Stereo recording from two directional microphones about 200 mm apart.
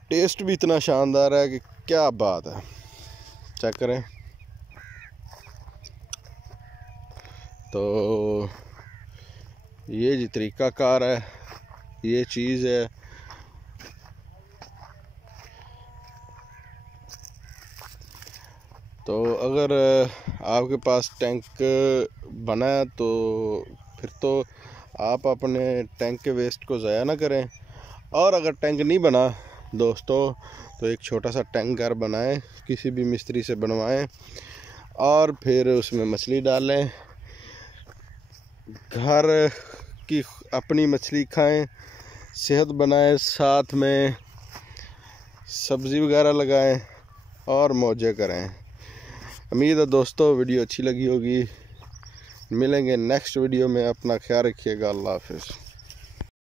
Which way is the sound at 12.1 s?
5° left (ahead or behind).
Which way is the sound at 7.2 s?
Centre (ahead or behind).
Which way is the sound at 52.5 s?
10° right (ahead or behind).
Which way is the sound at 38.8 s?
30° left (ahead or behind).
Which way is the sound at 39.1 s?
15° left (ahead or behind).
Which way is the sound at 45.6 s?
5° left (ahead or behind).